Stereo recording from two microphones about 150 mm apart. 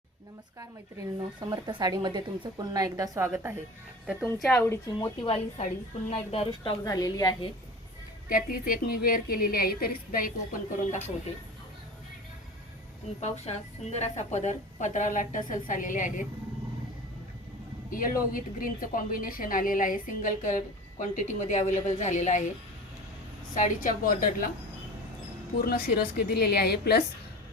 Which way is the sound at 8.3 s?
70° left (ahead or behind).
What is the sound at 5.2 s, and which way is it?
Speech, 35° left (ahead or behind).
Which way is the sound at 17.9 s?
65° left (ahead or behind).